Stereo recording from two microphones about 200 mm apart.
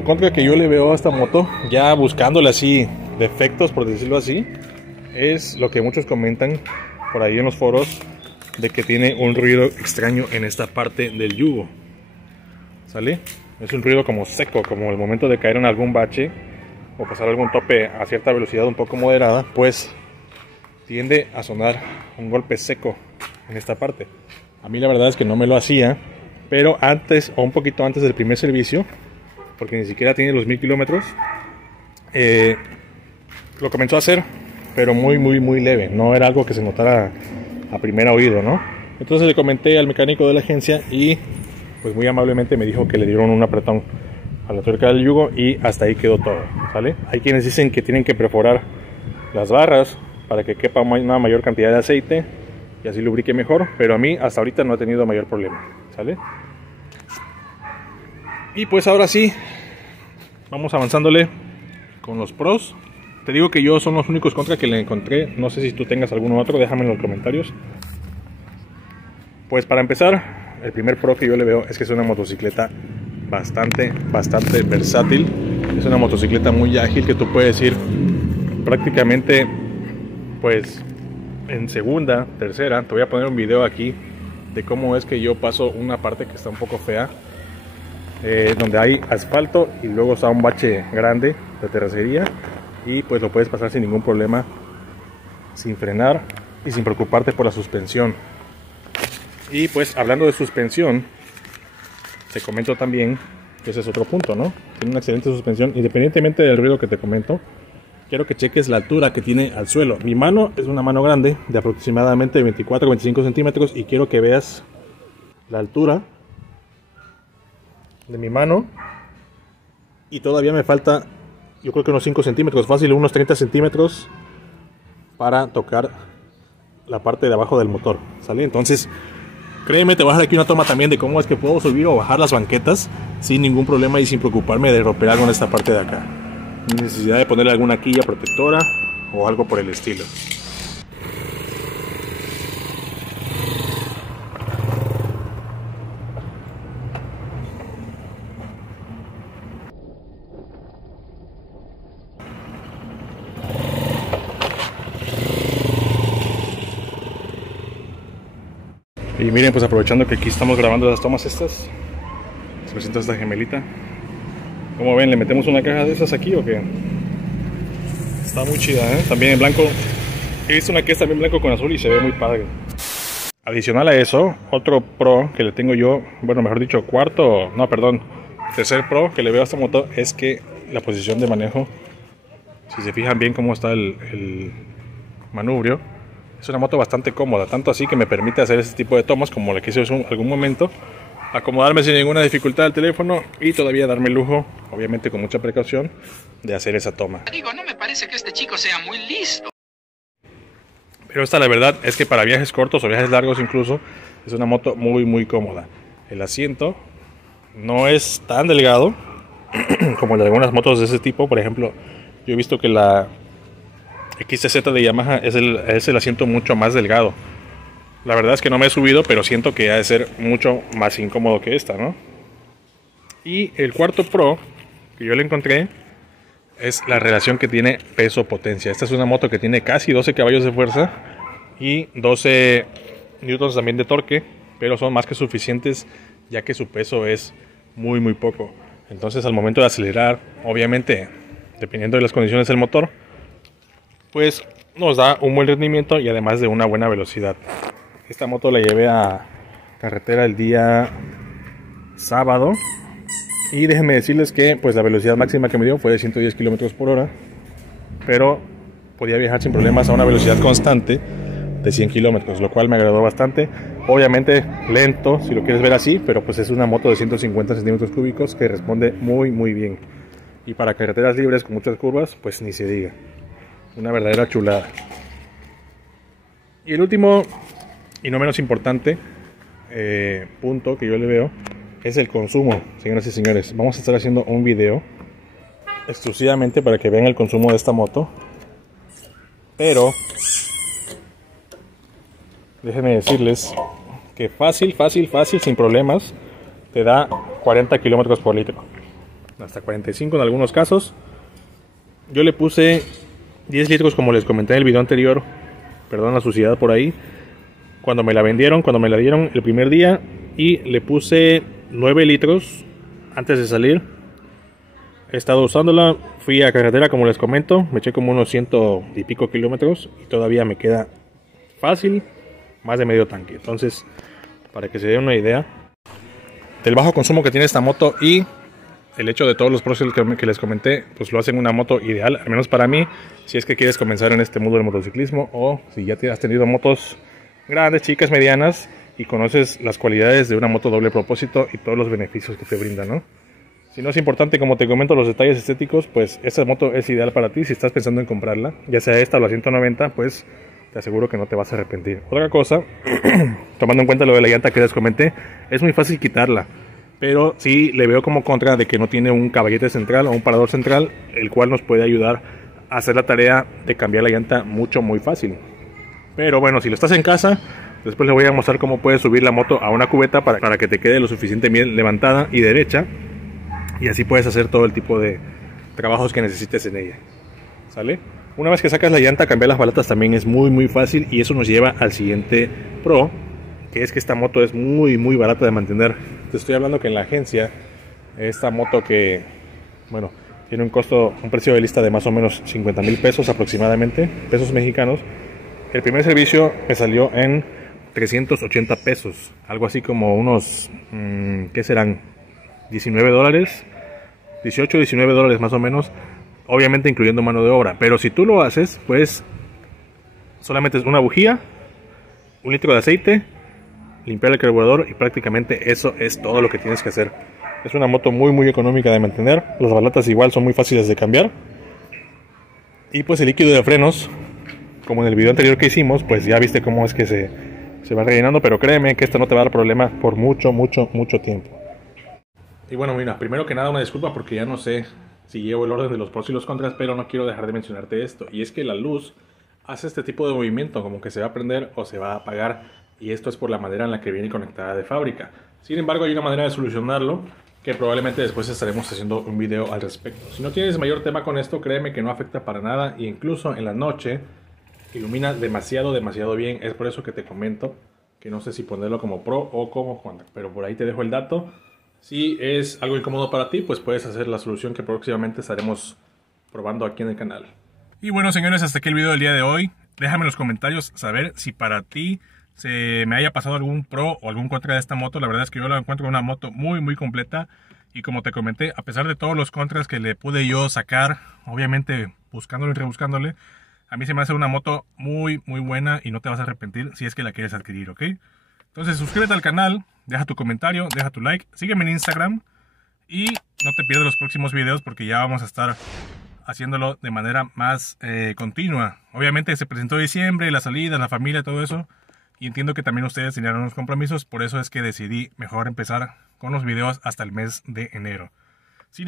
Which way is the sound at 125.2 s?
20° left (ahead or behind).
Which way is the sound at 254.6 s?
15° left (ahead or behind).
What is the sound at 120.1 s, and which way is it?
Speech, 20° left (ahead or behind).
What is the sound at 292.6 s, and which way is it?
Speech, 5° left (ahead or behind).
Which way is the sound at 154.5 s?
30° right (ahead or behind).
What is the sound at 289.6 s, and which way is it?
Speech, 15° left (ahead or behind).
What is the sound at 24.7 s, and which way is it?
A man's voice, 25° left (ahead or behind).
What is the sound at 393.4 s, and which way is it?
A man's voice, 20° left (ahead or behind).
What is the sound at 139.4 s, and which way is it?
Speech, 10° left (ahead or behind).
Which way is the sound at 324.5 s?
Centre (ahead or behind).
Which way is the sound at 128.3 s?
35° left (ahead or behind).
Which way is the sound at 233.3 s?
10° right (ahead or behind).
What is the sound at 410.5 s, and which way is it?
A man's voice, 10° left (ahead or behind).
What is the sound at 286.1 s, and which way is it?
Speech, 15° left (ahead or behind).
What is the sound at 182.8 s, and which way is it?
Speech, centre (ahead or behind).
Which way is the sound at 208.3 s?
5° left (ahead or behind).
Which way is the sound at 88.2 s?
15° left (ahead or behind).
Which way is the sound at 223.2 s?
10° right (ahead or behind).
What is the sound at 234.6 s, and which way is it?
Speech, 5° left (ahead or behind).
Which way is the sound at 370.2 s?
10° left (ahead or behind).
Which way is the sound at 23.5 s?
10° left (ahead or behind).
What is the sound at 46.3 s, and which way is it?
Speech, 10° left (ahead or behind).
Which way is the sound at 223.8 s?
Centre (ahead or behind).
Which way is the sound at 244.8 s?
5° left (ahead or behind).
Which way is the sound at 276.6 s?
15° right (ahead or behind).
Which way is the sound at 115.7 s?
25° left (ahead or behind).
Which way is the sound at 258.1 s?
15° left (ahead or behind).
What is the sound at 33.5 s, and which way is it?
A man's voice, 20° left (ahead or behind).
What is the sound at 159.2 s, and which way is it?
Speech, 15° left (ahead or behind).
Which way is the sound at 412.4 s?
10° left (ahead or behind).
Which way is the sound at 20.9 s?
15° left (ahead or behind).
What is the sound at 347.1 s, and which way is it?
Speech, 10° left (ahead or behind).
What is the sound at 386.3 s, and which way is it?
A man's voice, 25° left (ahead or behind).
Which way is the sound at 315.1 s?
5° right (ahead or behind).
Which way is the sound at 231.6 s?
5° left (ahead or behind).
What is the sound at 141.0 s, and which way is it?
Vehicle, 60° right (ahead or behind).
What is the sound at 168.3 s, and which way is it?
Speech, 5° left (ahead or behind).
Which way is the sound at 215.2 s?
Centre (ahead or behind).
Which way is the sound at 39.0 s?
25° left (ahead or behind).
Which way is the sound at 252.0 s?
15° left (ahead or behind).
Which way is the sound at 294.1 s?
10° left (ahead or behind).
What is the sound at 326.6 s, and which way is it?
A man's voice, 10° left (ahead or behind).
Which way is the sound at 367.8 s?
10° left (ahead or behind).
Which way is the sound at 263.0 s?
15° left (ahead or behind).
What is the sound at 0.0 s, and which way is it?
Speech, 20° left (ahead or behind).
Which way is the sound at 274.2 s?
10° right (ahead or behind).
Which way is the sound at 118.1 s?
25° left (ahead or behind).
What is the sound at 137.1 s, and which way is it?
Speech, 35° left (ahead or behind).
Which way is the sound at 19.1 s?
25° left (ahead or behind).